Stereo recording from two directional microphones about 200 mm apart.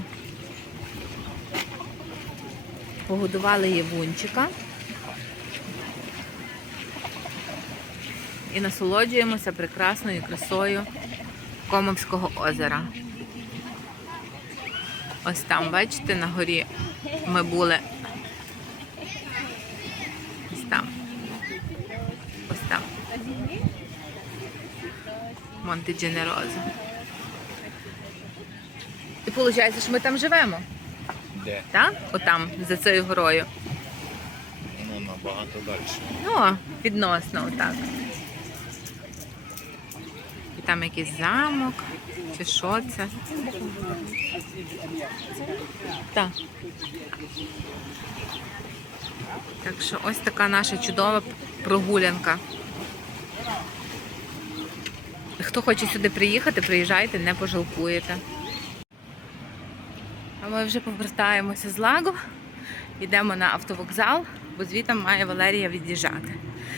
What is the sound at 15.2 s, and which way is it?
Speech, centre (ahead or behind).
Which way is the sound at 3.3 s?
15° left (ahead or behind).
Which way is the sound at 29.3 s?
15° right (ahead or behind).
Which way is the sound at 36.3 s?
5° right (ahead or behind).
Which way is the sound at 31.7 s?
15° right (ahead or behind).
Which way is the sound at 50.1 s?
Centre (ahead or behind).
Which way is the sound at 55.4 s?
Centre (ahead or behind).